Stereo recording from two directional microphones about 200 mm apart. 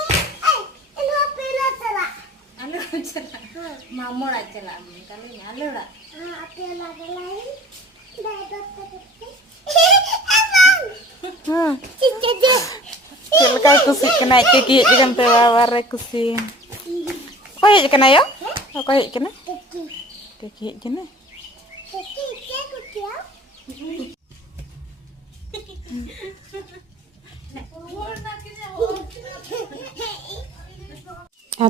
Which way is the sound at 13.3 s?
20° left (ahead or behind).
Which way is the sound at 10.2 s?
Centre (ahead or behind).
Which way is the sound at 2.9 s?
20° left (ahead or behind).